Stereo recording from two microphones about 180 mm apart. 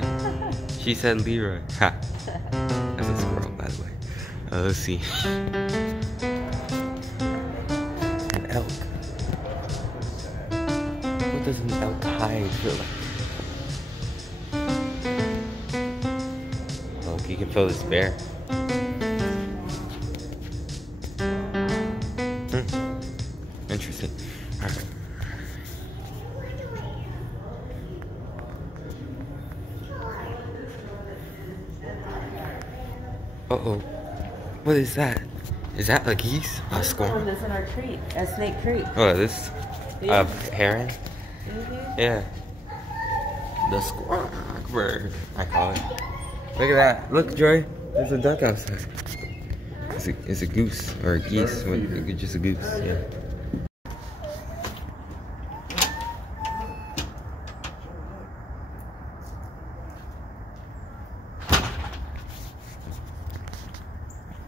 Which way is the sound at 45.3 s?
15° right (ahead or behind).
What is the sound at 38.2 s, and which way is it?
Speech, 10° right (ahead or behind).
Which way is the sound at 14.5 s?
Centre (ahead or behind).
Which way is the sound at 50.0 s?
Centre (ahead or behind).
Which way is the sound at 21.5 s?
Centre (ahead or behind).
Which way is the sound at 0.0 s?
Centre (ahead or behind).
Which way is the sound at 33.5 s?
5° right (ahead or behind).